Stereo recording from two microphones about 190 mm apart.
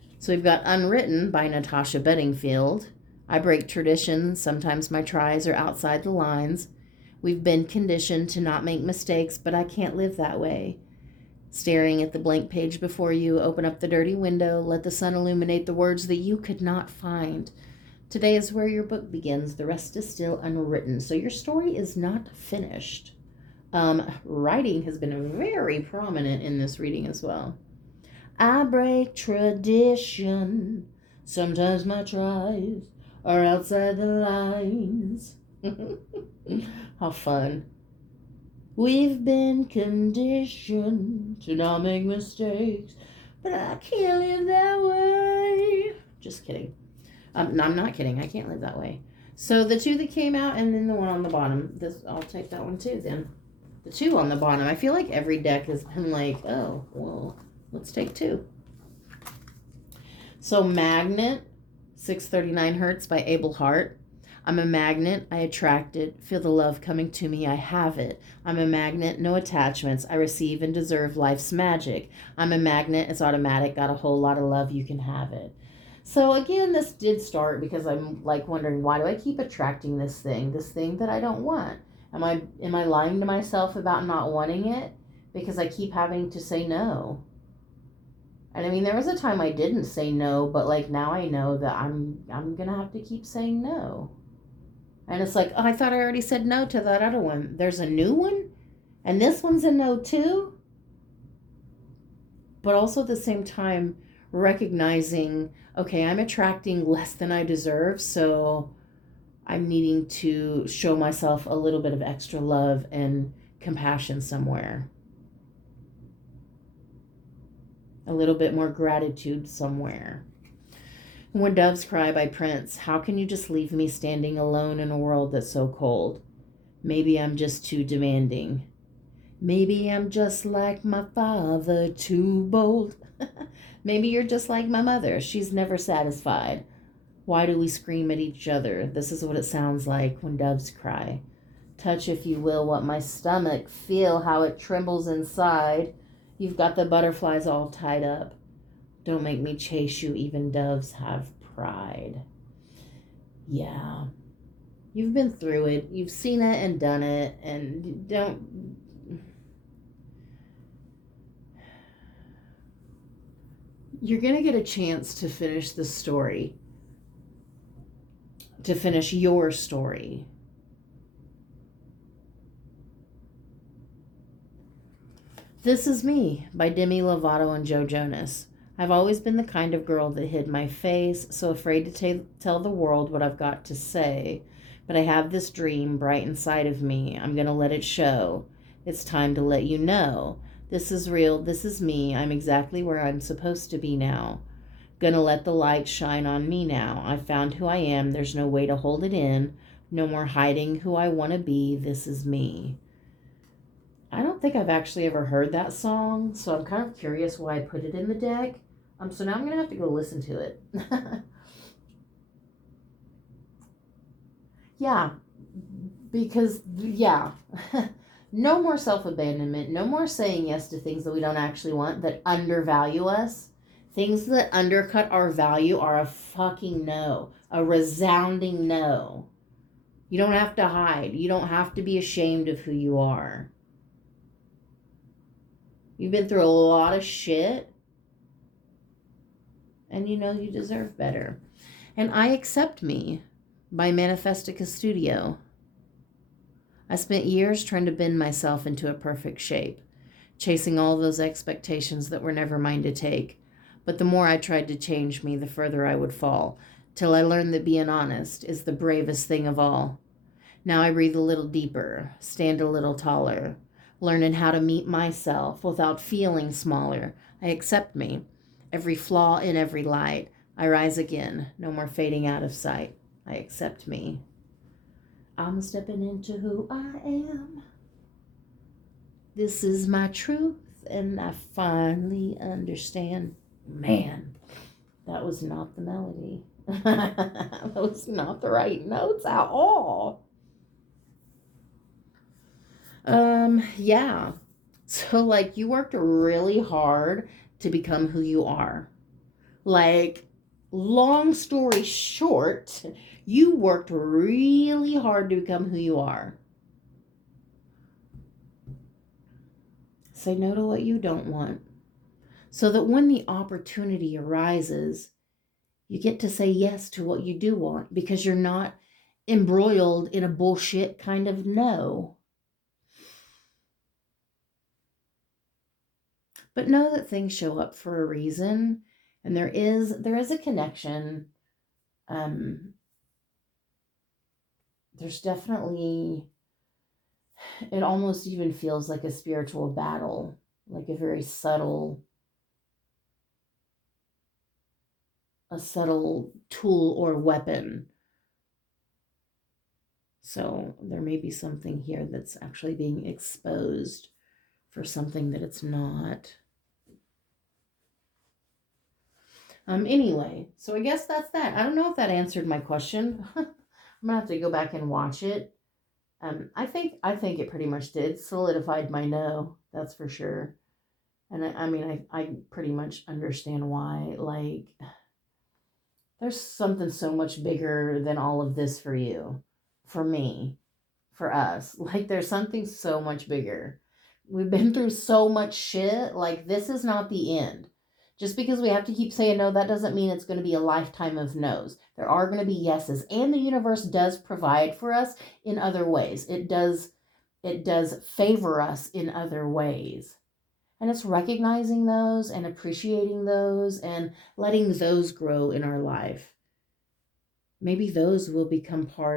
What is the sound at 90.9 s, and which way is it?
Speech, 20° left (ahead or behind).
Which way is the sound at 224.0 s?
40° left (ahead or behind).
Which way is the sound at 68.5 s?
40° left (ahead or behind).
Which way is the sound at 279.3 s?
45° left (ahead or behind).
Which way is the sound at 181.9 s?
35° left (ahead or behind).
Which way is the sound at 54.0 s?
55° left (ahead or behind).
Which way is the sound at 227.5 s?
35° left (ahead or behind).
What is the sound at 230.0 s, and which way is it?
Speech, 45° left (ahead or behind).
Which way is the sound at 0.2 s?
45° left (ahead or behind).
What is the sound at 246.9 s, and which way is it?
Speech, 45° left (ahead or behind).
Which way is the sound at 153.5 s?
35° left (ahead or behind).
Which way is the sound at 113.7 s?
40° left (ahead or behind).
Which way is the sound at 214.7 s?
20° left (ahead or behind).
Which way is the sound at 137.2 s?
35° left (ahead or behind).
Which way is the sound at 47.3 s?
50° left (ahead or behind).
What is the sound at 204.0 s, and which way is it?
A woman's voice, 35° left (ahead or behind).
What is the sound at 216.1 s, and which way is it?
A woman's voice, 20° left (ahead or behind).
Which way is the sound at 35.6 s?
35° left (ahead or behind).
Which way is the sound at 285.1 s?
25° left (ahead or behind).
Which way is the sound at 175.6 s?
45° left (ahead or behind).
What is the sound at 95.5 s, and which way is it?
A woman's voice, 45° left (ahead or behind).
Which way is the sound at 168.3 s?
40° left (ahead or behind).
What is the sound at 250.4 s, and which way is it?
A woman's voice, 45° left (ahead or behind).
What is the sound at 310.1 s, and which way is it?
Speech, 35° left (ahead or behind).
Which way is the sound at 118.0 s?
40° left (ahead or behind).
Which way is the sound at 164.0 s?
55° left (ahead or behind).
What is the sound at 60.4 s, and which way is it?
Speech, 35° left (ahead or behind).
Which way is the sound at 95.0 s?
25° left (ahead or behind).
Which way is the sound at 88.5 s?
20° left (ahead or behind).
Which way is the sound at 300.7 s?
40° left (ahead or behind).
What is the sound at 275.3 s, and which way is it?
Speech, 40° left (ahead or behind).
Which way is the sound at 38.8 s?
35° left (ahead or behind).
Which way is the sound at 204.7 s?
35° left (ahead or behind).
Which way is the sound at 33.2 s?
40° left (ahead or behind).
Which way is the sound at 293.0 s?
50° left (ahead or behind).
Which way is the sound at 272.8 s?
40° left (ahead or behind).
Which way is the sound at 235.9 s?
40° left (ahead or behind).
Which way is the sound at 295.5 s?
45° left (ahead or behind).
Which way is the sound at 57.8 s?
45° left (ahead or behind).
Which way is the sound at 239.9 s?
40° left (ahead or behind).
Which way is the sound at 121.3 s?
40° left (ahead or behind).